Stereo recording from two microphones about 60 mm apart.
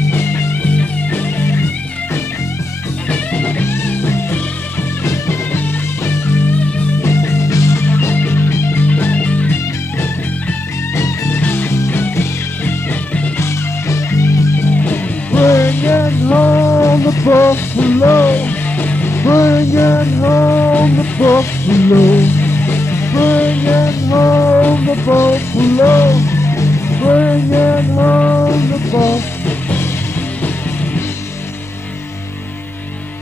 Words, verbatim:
Bringing home the buffalo, bringing home the buffalo, bringing home the buffalo, bringing home the buffalo.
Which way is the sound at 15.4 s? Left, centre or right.
Left.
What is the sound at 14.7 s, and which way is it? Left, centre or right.
Music, left.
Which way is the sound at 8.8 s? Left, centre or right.
Left.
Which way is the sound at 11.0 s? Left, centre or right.
Left.